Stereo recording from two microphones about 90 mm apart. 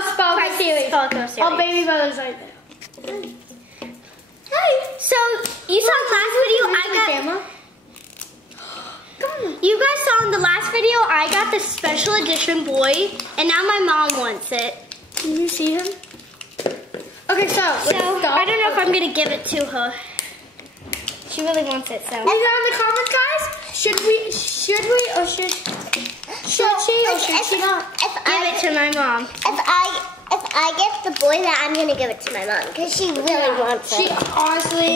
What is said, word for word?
Spell right series. Spell series. Oh, baby brother's right there. Hey. So you saw the last video. I got. You guys saw in the last video. I got the special edition boy, and now my mom wants it. Can you see him? Okay, so, so I don't know if I'm gonna give it to her. She really wants it, so. Leave it in the comments, guys. Should we? Should we? Or should? Should so, she? Or should if, she not? If give I, it to my mom. If I if I get the boy, that I'm gonna give it to my mom because she really yeah. wants it. She honestly.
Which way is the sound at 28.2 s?
10° right (ahead or behind).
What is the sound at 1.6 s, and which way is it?
A woman's voice, 25° left (ahead or behind).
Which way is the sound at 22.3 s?
30° left (ahead or behind).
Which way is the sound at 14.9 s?
10° left (ahead or behind).